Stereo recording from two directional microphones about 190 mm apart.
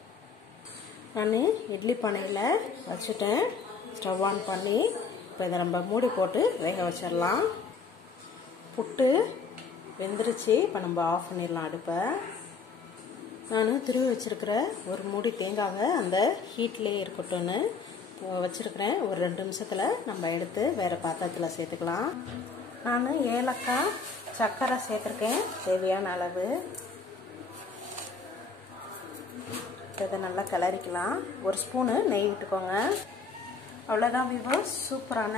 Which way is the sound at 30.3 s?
15° left (ahead or behind).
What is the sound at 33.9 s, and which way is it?
A woman's voice, 15° left (ahead or behind).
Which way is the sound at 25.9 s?
10° left (ahead or behind).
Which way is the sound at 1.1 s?
15° left (ahead or behind).